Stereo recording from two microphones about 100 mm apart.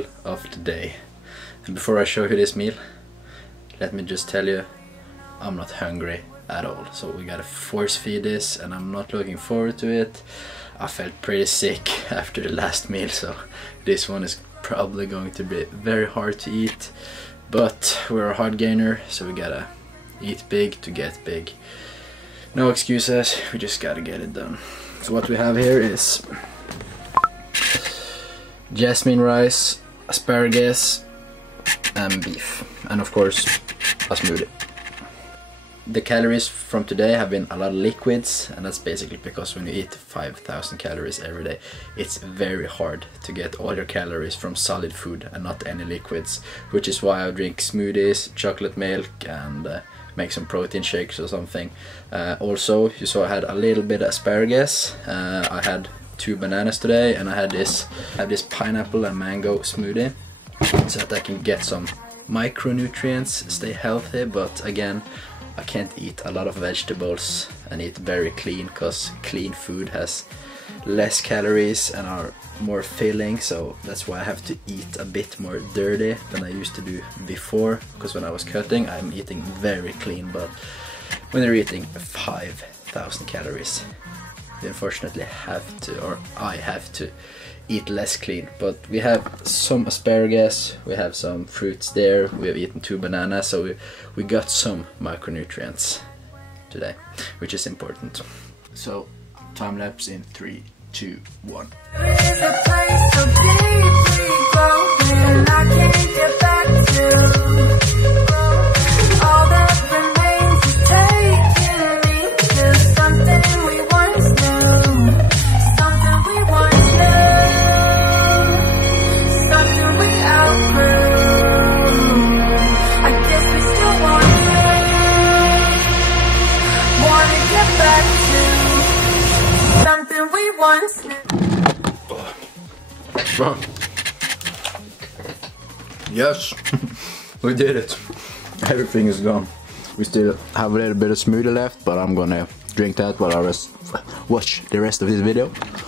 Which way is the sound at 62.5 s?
5° right (ahead or behind).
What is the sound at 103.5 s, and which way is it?
Music, 15° left (ahead or behind).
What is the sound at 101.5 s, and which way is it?
Speech, 15° left (ahead or behind).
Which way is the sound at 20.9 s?
5° right (ahead or behind).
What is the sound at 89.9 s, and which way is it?
Speech, 55° left (ahead or behind).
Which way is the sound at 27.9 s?
5° right (ahead or behind).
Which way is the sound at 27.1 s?
Centre (ahead or behind).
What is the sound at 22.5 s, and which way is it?
Speech, 5° right (ahead or behind).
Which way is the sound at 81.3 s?
5° right (ahead or behind).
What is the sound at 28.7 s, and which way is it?
Speech, 10° right (ahead or behind).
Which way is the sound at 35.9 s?
5° right (ahead or behind).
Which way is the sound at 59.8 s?
15° right (ahead or behind).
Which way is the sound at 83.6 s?
Centre (ahead or behind).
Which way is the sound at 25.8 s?
15° right (ahead or behind).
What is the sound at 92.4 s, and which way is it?
Speech, centre (ahead or behind).